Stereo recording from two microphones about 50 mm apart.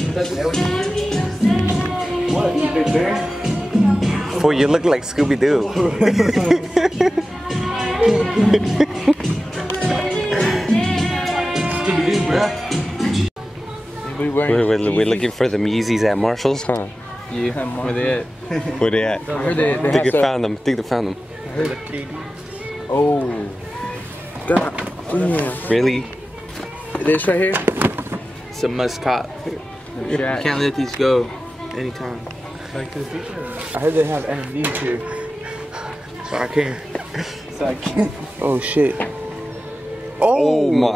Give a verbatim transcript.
What, you big bear? Boy, you look like Scooby-Doo. Scooby-Doo, bruh. We're, we're, we're looking for the Yeezys at Marshall's, huh? Yeah, where they at? Where they at? I heard they, they think they found them. think they found them. I heard the K D. Oh. God. Yeah. Really? This right here? It's a must-cop. You can't let these go anytime. Like this I heard they have N M Ds here. So I can't. So I can't. Oh shit. Oh, oh my.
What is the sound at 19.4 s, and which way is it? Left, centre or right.
Speech, left.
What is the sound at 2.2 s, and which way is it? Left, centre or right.
Music, centre.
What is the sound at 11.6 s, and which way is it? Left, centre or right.
Music, right.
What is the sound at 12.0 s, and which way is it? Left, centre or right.
Music, centre.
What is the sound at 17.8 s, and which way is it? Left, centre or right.
Speech, left.